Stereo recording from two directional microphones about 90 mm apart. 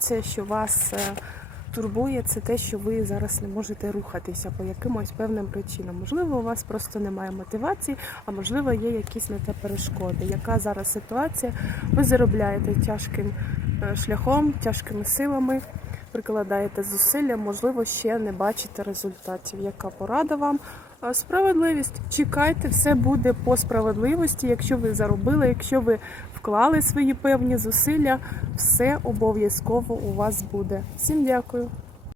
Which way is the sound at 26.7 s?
20° right (ahead or behind).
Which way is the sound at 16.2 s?
20° right (ahead or behind).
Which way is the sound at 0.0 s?
20° right (ahead or behind).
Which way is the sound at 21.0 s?
25° right (ahead or behind).